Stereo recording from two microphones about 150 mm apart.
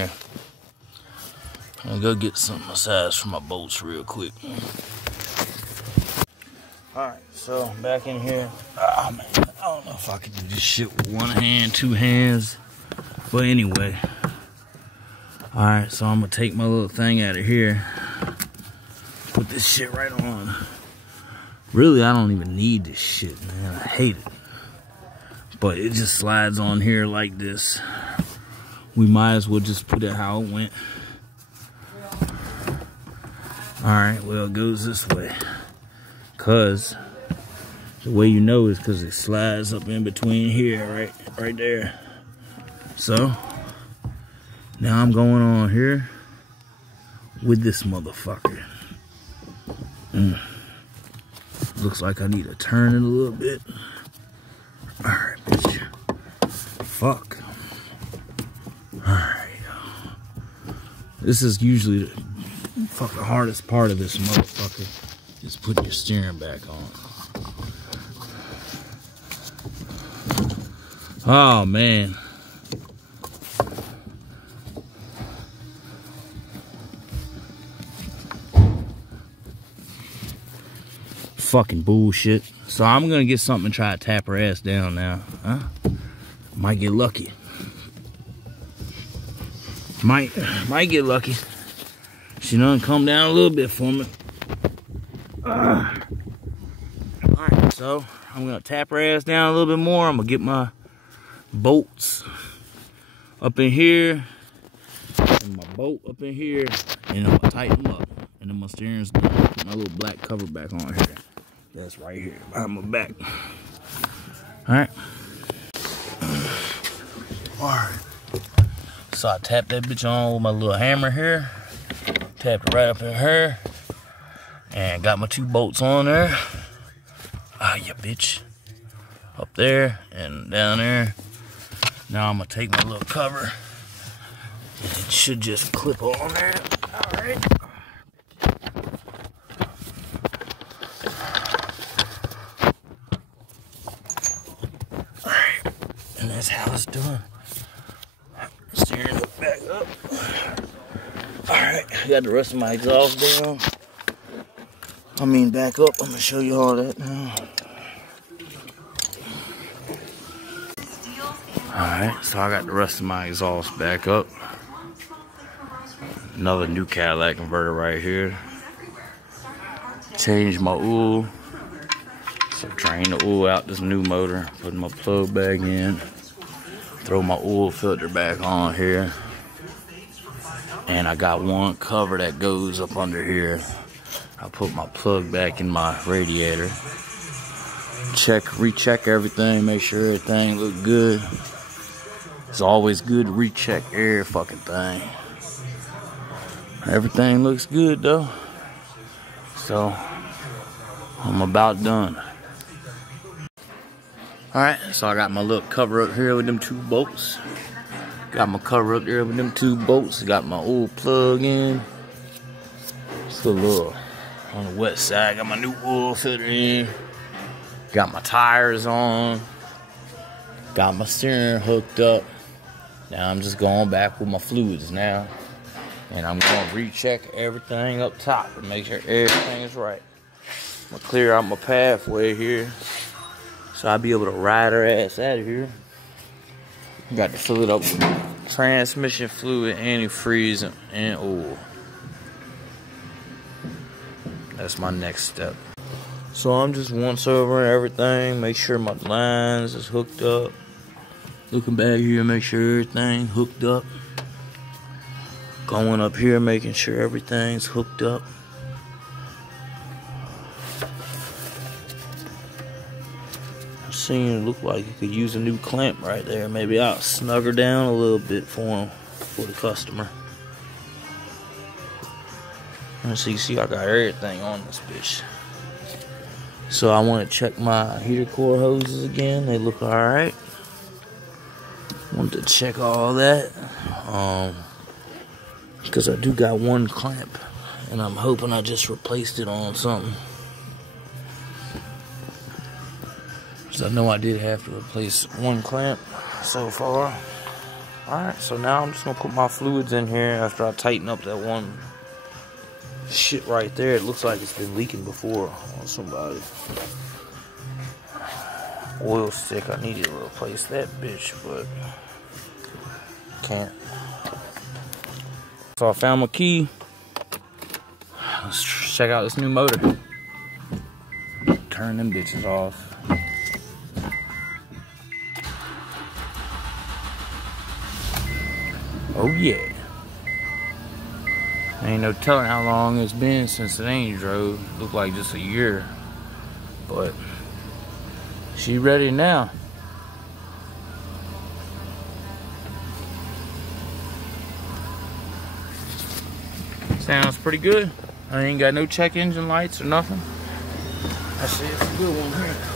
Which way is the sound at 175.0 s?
15° right (ahead or behind).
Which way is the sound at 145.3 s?
65° right (ahead or behind).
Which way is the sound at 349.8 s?
5° right (ahead or behind).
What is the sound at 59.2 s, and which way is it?
Whispering, 25° left (ahead or behind).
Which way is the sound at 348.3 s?
25° right (ahead or behind).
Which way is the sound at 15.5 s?
40° left (ahead or behind).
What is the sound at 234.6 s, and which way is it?
Speech, 25° right (ahead or behind).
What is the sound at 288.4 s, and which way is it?
Speech, 50° right (ahead or behind).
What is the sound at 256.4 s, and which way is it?
Speech, 5° left (ahead or behind).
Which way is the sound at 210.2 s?
10° right (ahead or behind).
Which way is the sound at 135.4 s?
20° right (ahead or behind).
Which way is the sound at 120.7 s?
5° left (ahead or behind).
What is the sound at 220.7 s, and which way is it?
Speech, 55° right (ahead or behind).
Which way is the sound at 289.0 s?
25° right (ahead or behind).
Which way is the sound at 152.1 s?
90° right.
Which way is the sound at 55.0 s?
25° left (ahead or behind).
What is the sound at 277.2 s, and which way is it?
Speech, 15° right (ahead or behind).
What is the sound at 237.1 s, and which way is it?
Speech, 45° right (ahead or behind).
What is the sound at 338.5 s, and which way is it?
Speech, 25° right (ahead or behind).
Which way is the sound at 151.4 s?
90° right.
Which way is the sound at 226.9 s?
20° right (ahead or behind).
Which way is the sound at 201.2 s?
20° right (ahead or behind).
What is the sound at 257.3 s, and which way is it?
Speech, 15° right (ahead or behind).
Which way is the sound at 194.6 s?
25° right (ahead or behind).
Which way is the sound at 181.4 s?
45° right (ahead or behind).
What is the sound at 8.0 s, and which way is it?
Speech, centre (ahead or behind).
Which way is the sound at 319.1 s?
25° right (ahead or behind).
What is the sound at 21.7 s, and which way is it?
Speech, 20° left (ahead or behind).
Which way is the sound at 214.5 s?
Centre (ahead or behind).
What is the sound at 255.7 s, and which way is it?
Speech, 10° right (ahead or behind).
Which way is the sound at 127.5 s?
5° right (ahead or behind).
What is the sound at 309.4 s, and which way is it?
Speech, 15° right (ahead or behind).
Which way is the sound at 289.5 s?
40° right (ahead or behind).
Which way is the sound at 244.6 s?
15° right (ahead or behind).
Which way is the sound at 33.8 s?
25° left (ahead or behind).